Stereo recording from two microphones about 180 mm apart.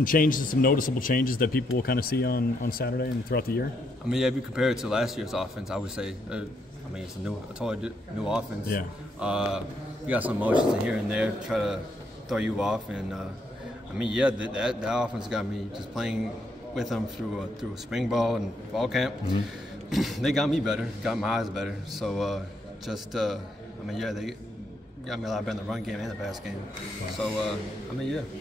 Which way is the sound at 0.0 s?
50° left (ahead or behind).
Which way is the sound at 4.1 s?
5° right (ahead or behind).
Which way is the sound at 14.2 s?
5° right (ahead or behind).